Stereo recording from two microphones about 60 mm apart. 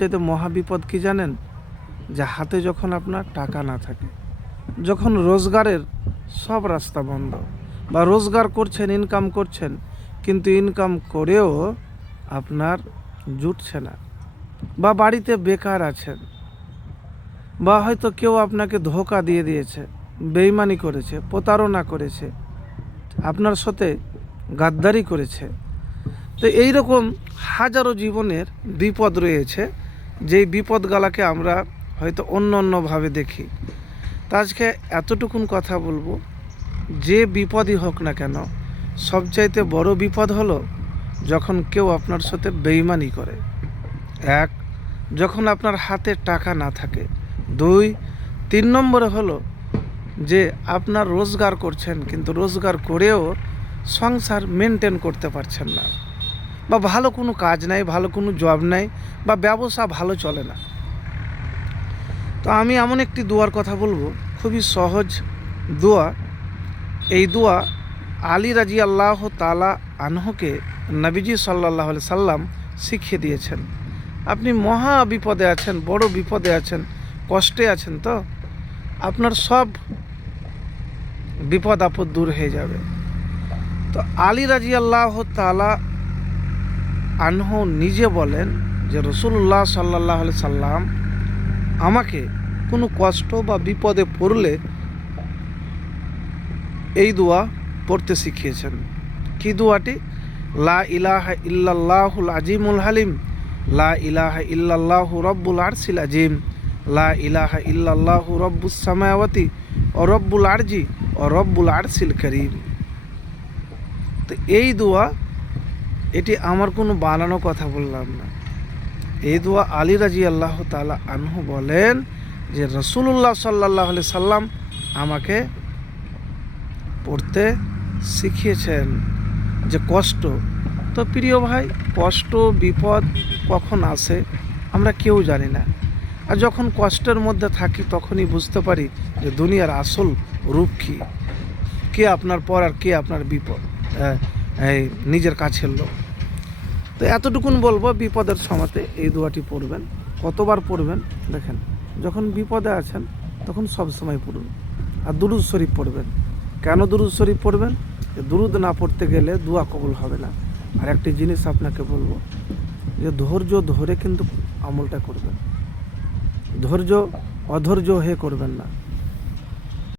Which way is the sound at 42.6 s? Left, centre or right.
Right.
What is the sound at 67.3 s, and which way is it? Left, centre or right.
Speech, centre.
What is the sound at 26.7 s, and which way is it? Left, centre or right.
Speech, right.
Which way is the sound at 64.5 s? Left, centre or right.
Centre.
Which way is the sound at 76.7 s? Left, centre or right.
Centre.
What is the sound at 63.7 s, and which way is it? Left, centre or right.
Vehicle, centre.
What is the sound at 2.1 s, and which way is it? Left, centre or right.
Speech, centre.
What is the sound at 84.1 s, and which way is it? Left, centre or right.
Speech, centre.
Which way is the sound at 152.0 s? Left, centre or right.
Right.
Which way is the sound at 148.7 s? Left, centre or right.
Right.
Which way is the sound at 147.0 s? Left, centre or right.
Centre.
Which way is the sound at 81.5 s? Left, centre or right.
Right.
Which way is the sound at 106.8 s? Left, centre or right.
Centre.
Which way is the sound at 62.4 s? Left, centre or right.
Centre.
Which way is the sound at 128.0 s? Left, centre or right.
Centre.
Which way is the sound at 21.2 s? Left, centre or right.
Right.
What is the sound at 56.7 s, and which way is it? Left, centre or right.
Speech, right.